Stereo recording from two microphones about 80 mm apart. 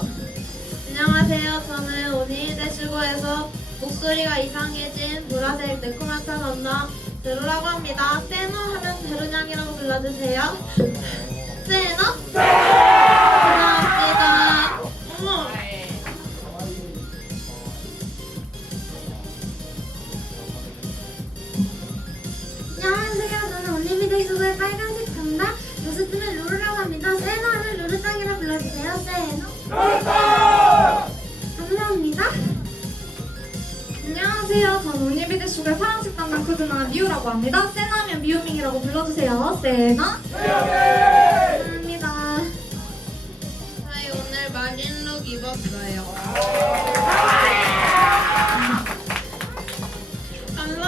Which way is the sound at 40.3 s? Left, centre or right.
Centre.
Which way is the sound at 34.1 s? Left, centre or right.
Centre.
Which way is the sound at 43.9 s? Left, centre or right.
Centre.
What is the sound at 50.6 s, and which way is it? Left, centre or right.
Music, centre.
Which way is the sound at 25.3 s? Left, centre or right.
Centre.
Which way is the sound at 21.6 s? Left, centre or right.
Centre.